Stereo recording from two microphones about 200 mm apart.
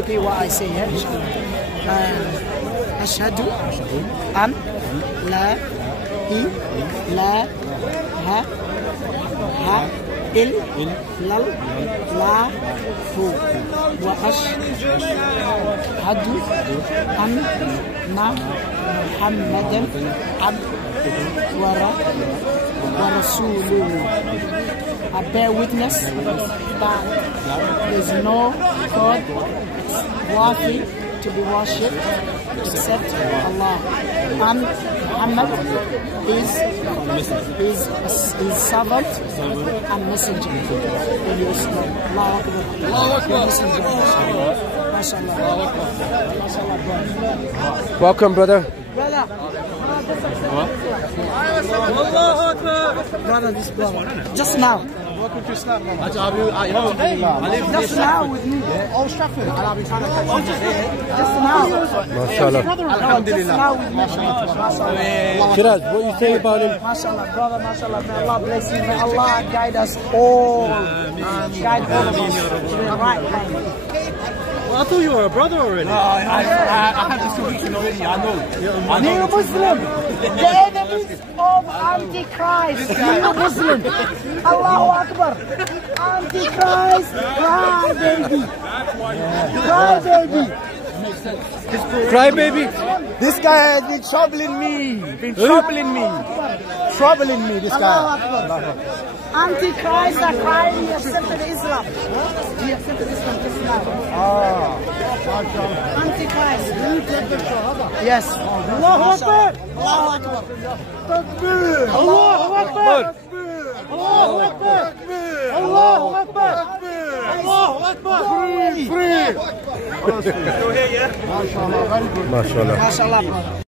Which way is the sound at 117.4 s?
35° right (ahead or behind).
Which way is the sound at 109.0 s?
30° right (ahead or behind).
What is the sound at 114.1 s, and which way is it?
Speech, 40° right (ahead or behind).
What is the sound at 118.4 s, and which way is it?
A man's voice, 5° right (ahead or behind).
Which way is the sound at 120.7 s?
60° right (ahead or behind).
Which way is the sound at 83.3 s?
10° right (ahead or behind).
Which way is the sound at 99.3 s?
15° right (ahead or behind).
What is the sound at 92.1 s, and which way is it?
Speech, centre (ahead or behind).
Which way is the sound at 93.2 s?
15° left (ahead or behind).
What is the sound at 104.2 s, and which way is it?
Speech, 10° left (ahead or behind).